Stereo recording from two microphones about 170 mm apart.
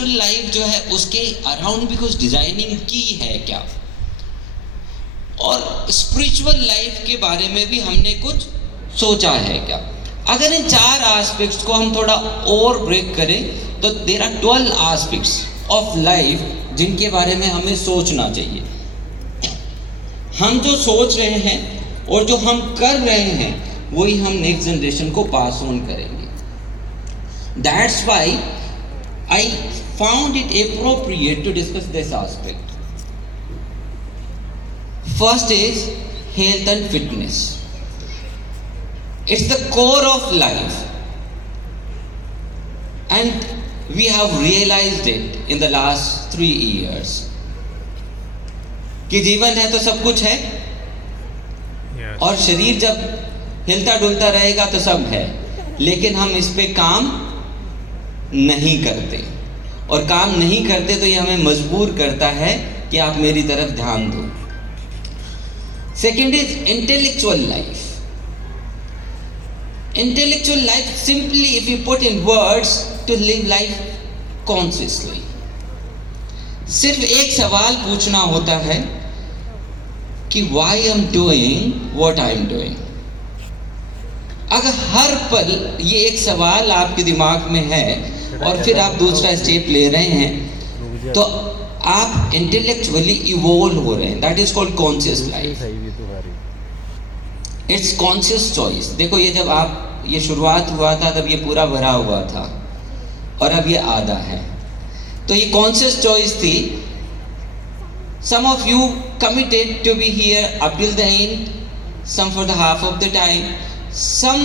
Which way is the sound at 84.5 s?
25° right (ahead or behind).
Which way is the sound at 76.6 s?
25° right (ahead or behind).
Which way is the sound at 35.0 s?
20° right (ahead or behind).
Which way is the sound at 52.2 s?
15° right (ahead or behind).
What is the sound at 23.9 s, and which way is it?
A man's voice, 55° left (ahead or behind).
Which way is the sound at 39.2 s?
20° right (ahead or behind).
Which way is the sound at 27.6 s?
60° left (ahead or behind).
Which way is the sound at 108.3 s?
20° right (ahead or behind).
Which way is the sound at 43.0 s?
15° right (ahead or behind).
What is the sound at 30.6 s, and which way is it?
A man's voice, 30° left (ahead or behind).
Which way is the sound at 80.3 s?
25° right (ahead or behind).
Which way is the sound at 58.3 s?
15° right (ahead or behind).